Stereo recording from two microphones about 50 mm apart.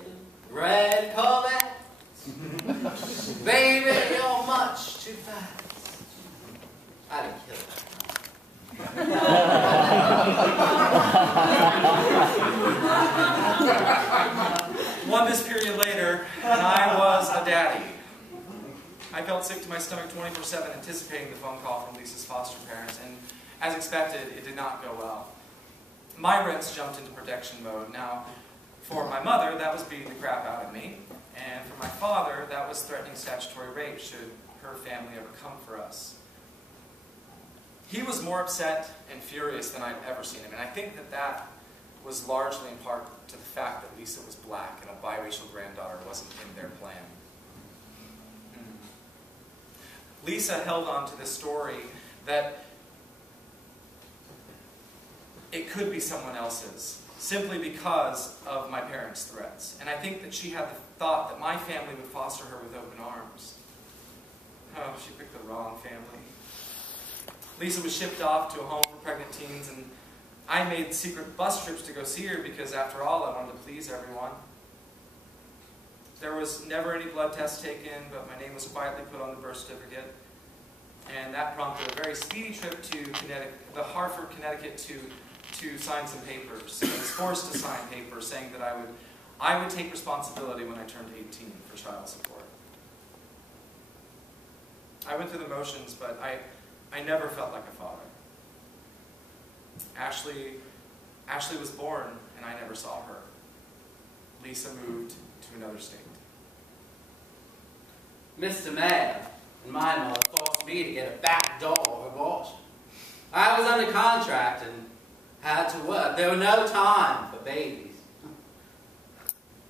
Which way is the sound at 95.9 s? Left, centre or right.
Centre.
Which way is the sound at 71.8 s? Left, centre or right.
Centre.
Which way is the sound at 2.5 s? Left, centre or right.
Centre.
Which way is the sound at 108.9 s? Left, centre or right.
Centre.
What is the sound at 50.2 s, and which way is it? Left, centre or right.
A man's voice, centre.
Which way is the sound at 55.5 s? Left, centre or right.
Centre.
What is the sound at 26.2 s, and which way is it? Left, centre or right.
Speech, centre.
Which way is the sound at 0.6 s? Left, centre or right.
Left.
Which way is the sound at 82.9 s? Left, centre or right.
Centre.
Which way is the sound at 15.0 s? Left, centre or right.
Centre.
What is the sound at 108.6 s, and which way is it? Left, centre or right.
Speech, left.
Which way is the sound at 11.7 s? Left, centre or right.
Right.